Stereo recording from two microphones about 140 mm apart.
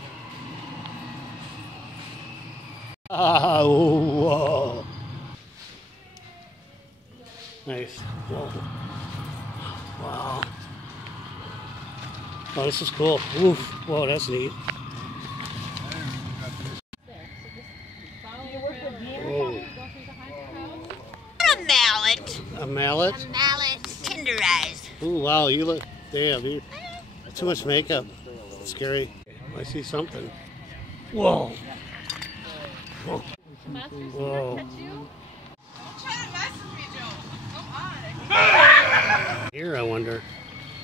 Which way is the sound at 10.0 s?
20° left (ahead or behind).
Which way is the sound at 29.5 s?
5° left (ahead or behind).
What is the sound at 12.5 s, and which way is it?
Speech, 20° left (ahead or behind).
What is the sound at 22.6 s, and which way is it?
Speech, 15° left (ahead or behind).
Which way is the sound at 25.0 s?
20° left (ahead or behind).